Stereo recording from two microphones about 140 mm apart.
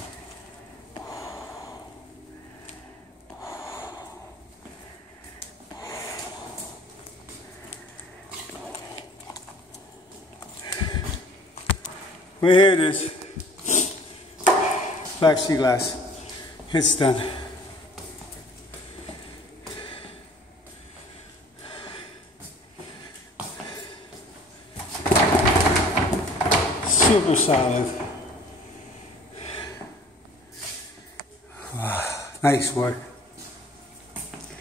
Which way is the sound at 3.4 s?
20° left (ahead or behind).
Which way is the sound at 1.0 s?
25° left (ahead or behind).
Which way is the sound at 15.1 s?
30° left (ahead or behind).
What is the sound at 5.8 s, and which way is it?
Snort, 25° left (ahead or behind).